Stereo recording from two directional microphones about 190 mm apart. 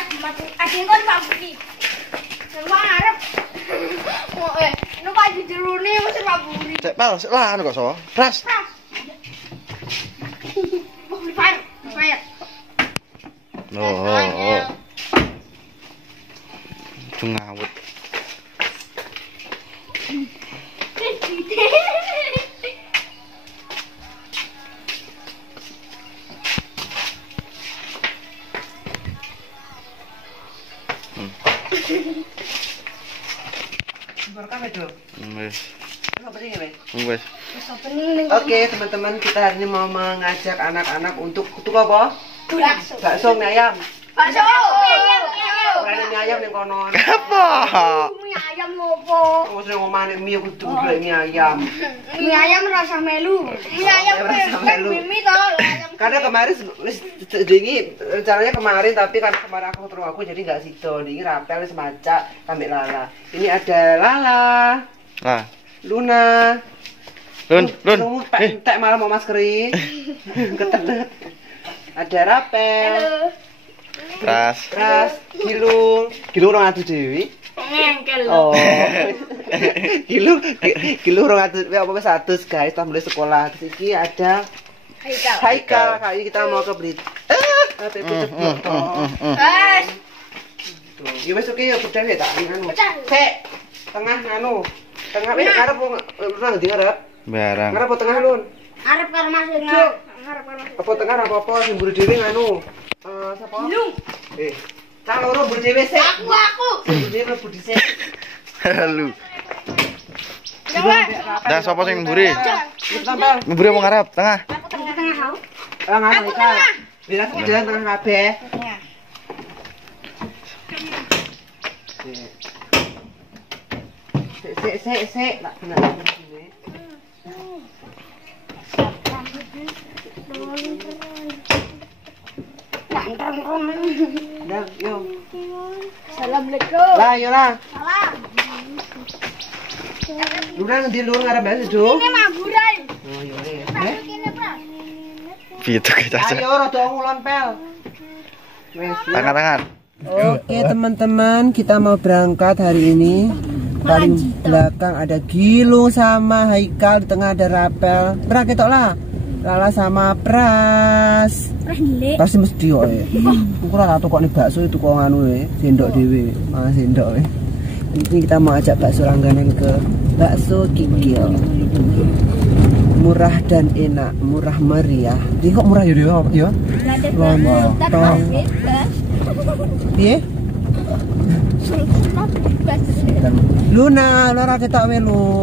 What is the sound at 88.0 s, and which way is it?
Speech, 5° right (ahead or behind).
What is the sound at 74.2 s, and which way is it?
Speech, 5° right (ahead or behind).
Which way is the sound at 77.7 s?
5° right (ahead or behind).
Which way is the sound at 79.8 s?
30° right (ahead or behind).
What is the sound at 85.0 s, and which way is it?
Speech, 15° right (ahead or behind).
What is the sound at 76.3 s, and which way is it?
Speech, 30° right (ahead or behind).